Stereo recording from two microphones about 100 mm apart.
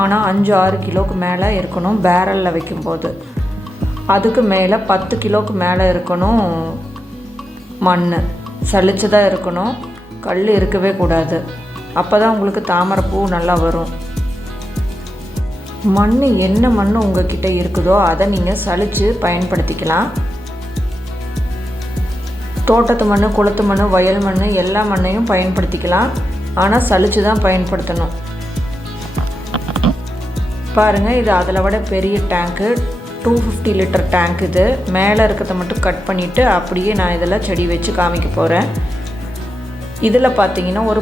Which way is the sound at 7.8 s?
15° right (ahead or behind).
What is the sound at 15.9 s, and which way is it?
A woman's voice, 30° right (ahead or behind).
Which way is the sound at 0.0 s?
25° right (ahead or behind).